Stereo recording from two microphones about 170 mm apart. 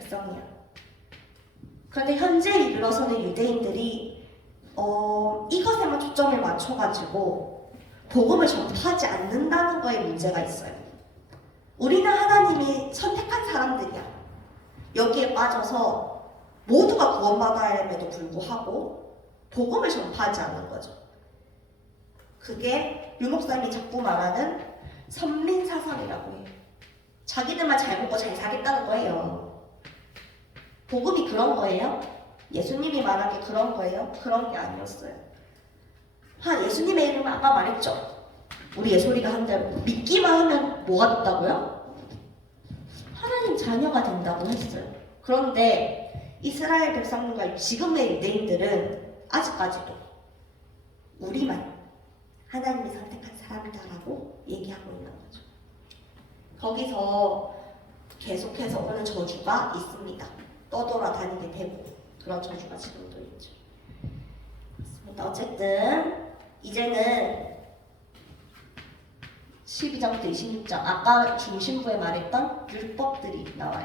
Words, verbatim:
백성이야. 그런데 현재 일러서는 유대인들이 어, 이것에만 초점을 맞춰가지고 복음을 전파하지 않는다는 거에 문제가 있어요. 우리는 하나님이 선택한 사람들이야. 여기에 빠져서 모두가 구원받아야 함에도 불구하고 복음을 전파하지 않는 거죠. 그게 유 목사님이 자꾸 말하는 선민사상이라고 해요. 자기들만 잘 먹고 잘 살겠다는 거예요. 복음이 그런 거예요? 예수님이 말한 게 그런 거예요? 그런 게 아니었어요. 하, 예수님의 이름은 아까 말했죠. 우리 예솔이가 한 대로 믿기만 하면 뭐가 됐다고요? 하나님 자녀가 된다고 했어요. 그런데 이스라엘 백성들과 지금의 유대인들은 아직까지도 우리만 하나님이 선택한 사람이다라고 얘기하고 있는 거죠. 거기서 계속해서 오는 저주가 있습니다. 떠돌아다니게 되고 그런 저주가 지금도 있죠. 어쨌든 이제는 십이 장부터 이십육 장 아까 중심부에 말했던 율법들이 나와요.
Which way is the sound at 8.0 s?
20° right (ahead or behind).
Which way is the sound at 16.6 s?
20° right (ahead or behind).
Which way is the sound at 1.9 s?
20° right (ahead or behind).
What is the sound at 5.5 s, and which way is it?
Speech, 20° right (ahead or behind).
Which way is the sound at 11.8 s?
20° right (ahead or behind).